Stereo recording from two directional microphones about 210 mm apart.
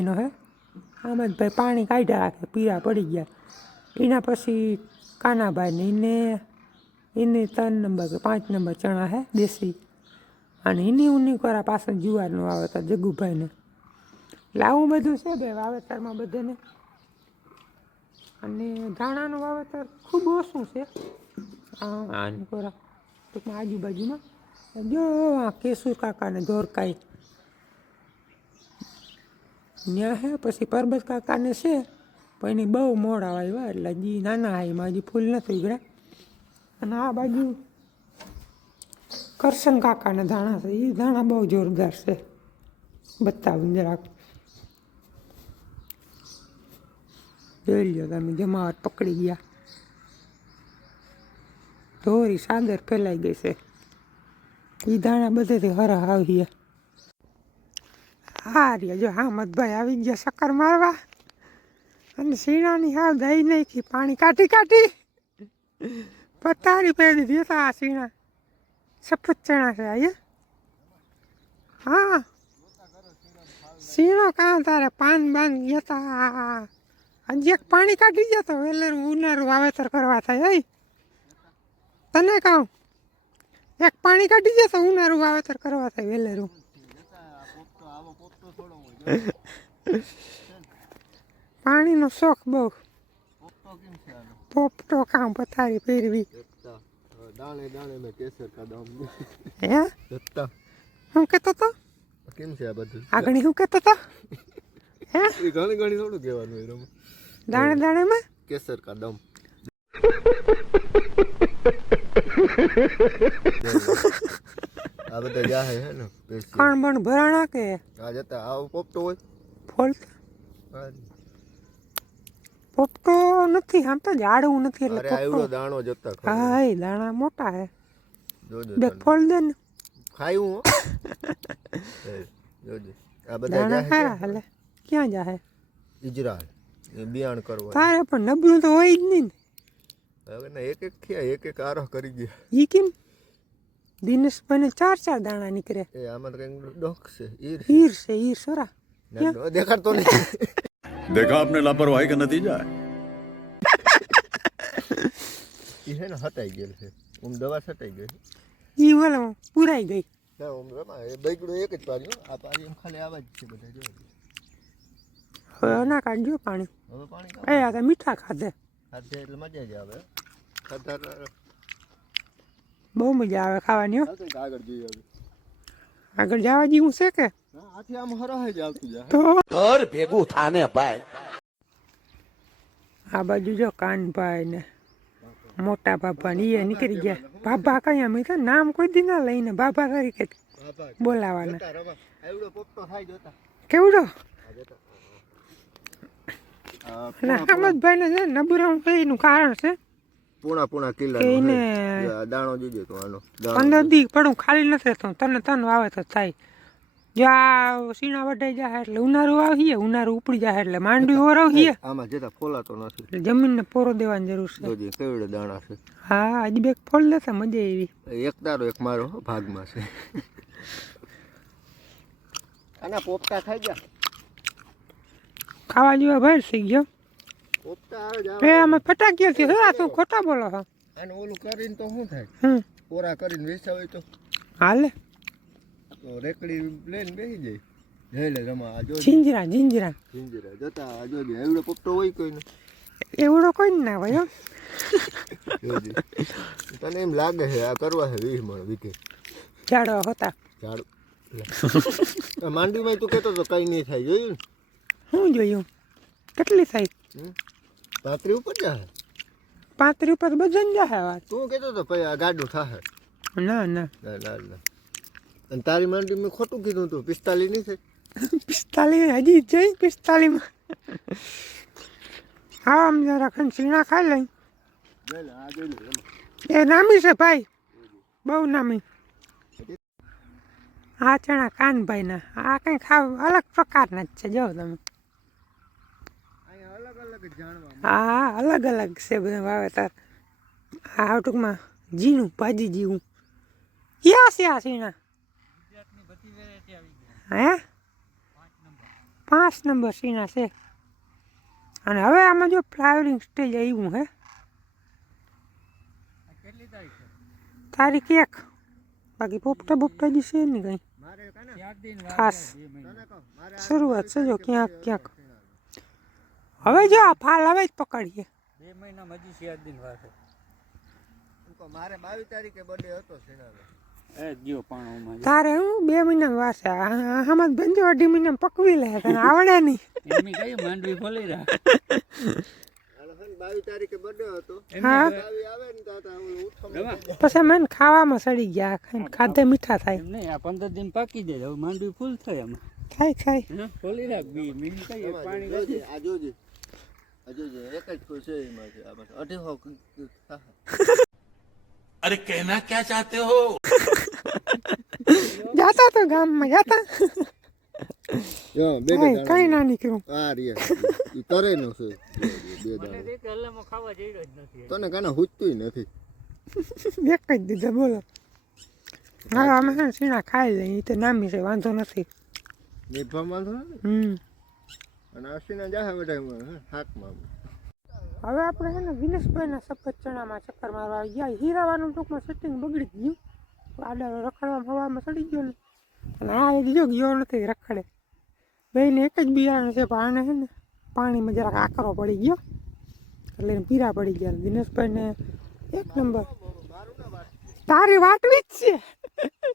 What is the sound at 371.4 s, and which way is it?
Speech, centre (ahead or behind).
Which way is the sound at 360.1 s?
35° left (ahead or behind).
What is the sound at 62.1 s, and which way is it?
Speech, 10° left (ahead or behind).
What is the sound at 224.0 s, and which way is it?
Chewing, 20° left (ahead or behind).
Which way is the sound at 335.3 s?
20° left (ahead or behind).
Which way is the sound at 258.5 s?
30° left (ahead or behind).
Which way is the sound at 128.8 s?
10° left (ahead or behind).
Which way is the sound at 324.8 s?
15° left (ahead or behind).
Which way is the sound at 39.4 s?
35° left (ahead or behind).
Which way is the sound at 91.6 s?
15° left (ahead or behind).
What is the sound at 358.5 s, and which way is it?
Speech, 30° left (ahead or behind).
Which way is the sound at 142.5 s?
20° left (ahead or behind).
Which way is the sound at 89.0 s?
15° left (ahead or behind).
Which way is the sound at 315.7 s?
20° left (ahead or behind).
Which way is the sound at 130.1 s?
5° right (ahead or behind).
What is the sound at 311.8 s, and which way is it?
A woman's voice, 15° left (ahead or behind).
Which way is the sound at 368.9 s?
20° left (ahead or behind).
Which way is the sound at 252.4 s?
25° left (ahead or behind).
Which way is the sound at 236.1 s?
35° left (ahead or behind).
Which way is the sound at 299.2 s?
20° left (ahead or behind).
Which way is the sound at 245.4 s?
10° left (ahead or behind).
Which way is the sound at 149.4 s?
15° right (ahead or behind).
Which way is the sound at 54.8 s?
5° left (ahead or behind).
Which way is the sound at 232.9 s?
40° left (ahead or behind).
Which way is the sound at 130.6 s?
15° left (ahead or behind).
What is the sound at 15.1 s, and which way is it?
Speech, 25° right (ahead or behind).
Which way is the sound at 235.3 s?
20° left (ahead or behind).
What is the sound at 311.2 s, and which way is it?
Speech, 20° right (ahead or behind).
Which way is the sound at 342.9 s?
30° left (ahead or behind).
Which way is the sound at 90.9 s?
15° right (ahead or behind).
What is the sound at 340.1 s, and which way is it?
Speech, 20° right (ahead or behind).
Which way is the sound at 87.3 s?
20° left (ahead or behind).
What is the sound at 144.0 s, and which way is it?
Speech, 15° left (ahead or behind).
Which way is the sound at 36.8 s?
10° left (ahead or behind).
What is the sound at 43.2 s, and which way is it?
A woman's voice, 40° left (ahead or behind).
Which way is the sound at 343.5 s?
35° right (ahead or behind).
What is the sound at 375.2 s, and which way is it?
Speech, 20° left (ahead or behind).